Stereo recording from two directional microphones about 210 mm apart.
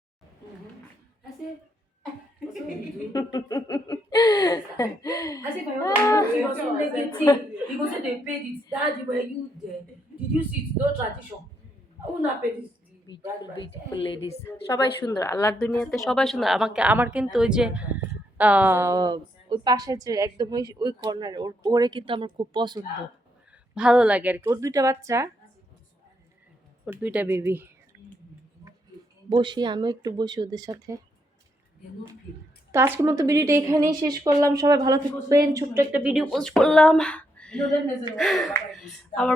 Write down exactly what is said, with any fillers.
Assez. As if I want to he was so negative. He go say they paid it. Daddy, were you there? Did you see it? No tradition. I will not pay this. Beautiful ladies সবাই সুন্দর, আল্লাহর দুনিয়াতে সবাই সুন্দর। আমাকে আমার কিন্তু ওই যে ওই পাশে যে একদম ওই ওই কর্নারে ওরে কিন্তু আমার খুব পছন্দ, ভালো লাগে আর কি। ওর দুইটা বাচ্চা, ওর দুইটা বেবি। বসি আমি একটু বসি ওদের সাথে। তো আজকের মতো ভিডিওটা এখানেই শেষ করলাম। সবাই ভালো থাকবেন। ছোট্ট একটা ভিডিও পোস্ট করলাম। আমার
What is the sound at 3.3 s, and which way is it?
Speech, 20° left (ahead or behind).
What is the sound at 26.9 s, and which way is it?
Speech, 10° right (ahead or behind).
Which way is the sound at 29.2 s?
20° right (ahead or behind).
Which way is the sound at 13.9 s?
25° left (ahead or behind).